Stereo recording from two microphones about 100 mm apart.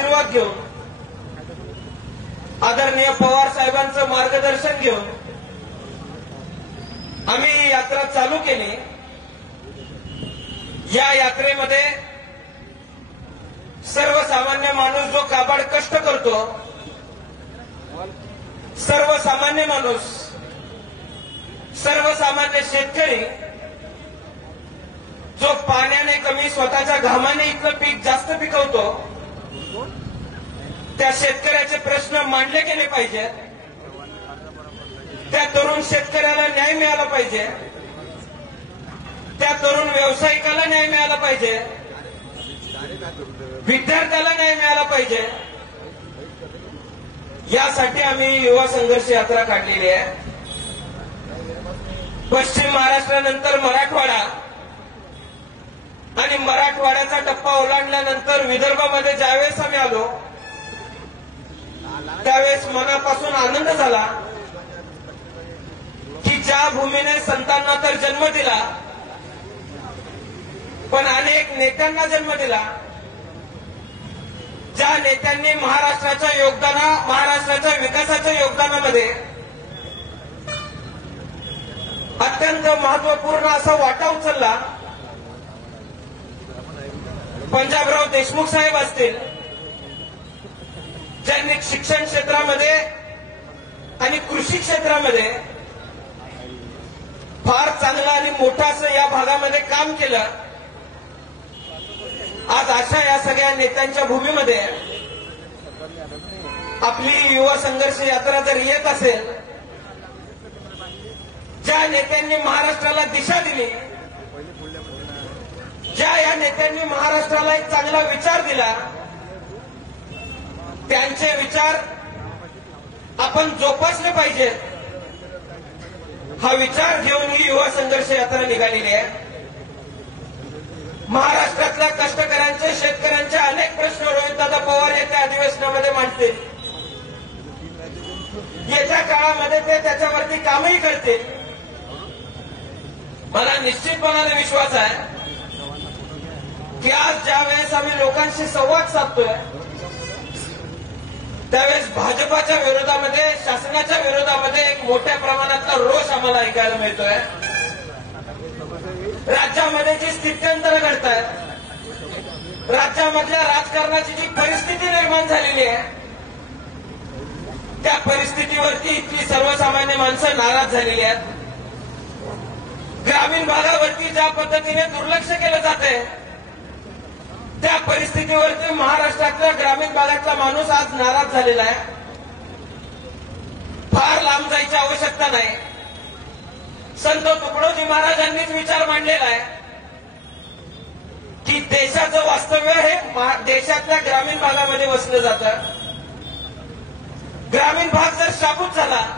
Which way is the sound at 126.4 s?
40° left (ahead or behind).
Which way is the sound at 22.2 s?
35° left (ahead or behind).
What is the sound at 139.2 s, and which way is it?
A man's voice, 35° left (ahead or behind).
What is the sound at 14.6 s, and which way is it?
A man's voice, 35° left (ahead or behind).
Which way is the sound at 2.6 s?
35° left (ahead or behind).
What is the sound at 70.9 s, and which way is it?
A man's voice, 35° left (ahead or behind).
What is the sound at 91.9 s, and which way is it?
A man's voice, 35° left (ahead or behind).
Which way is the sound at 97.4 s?
35° left (ahead or behind).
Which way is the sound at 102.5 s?
35° left (ahead or behind).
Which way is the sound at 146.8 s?
35° left (ahead or behind).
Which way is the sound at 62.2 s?
35° left (ahead or behind).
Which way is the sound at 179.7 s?
35° left (ahead or behind).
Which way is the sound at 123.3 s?
40° left (ahead or behind).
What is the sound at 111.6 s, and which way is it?
A man's voice, 35° left (ahead or behind).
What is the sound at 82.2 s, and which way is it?
A man's voice, 35° left (ahead or behind).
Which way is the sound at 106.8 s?
40° left (ahead or behind).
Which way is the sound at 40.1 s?
35° left (ahead or behind).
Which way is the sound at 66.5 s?
35° left (ahead or behind).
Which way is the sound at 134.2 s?
35° left (ahead or behind).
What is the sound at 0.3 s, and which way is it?
A man's voice, 35° left (ahead or behind).